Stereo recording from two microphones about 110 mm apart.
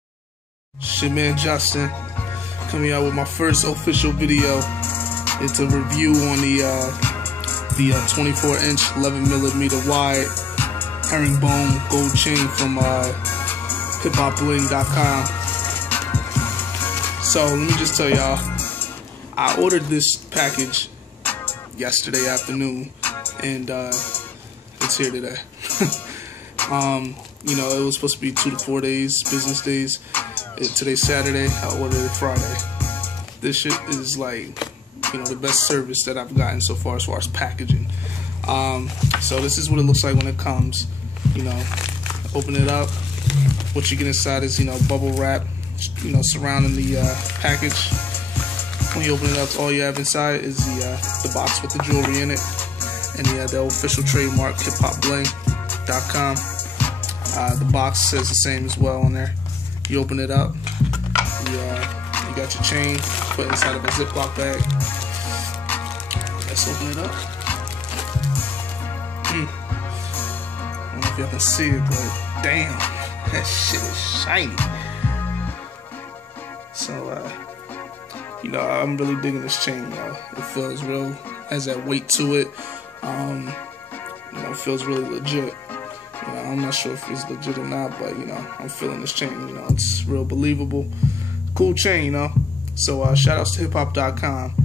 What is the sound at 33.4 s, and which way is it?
Speech, 25° right (ahead or behind).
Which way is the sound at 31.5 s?
15° left (ahead or behind).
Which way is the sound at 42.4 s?
20° right (ahead or behind).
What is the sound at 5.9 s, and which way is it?
Speech, 15° right (ahead or behind).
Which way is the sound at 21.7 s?
20° right (ahead or behind).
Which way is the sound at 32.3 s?
15° left (ahead or behind).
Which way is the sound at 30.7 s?
25° right (ahead or behind).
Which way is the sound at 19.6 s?
20° right (ahead or behind).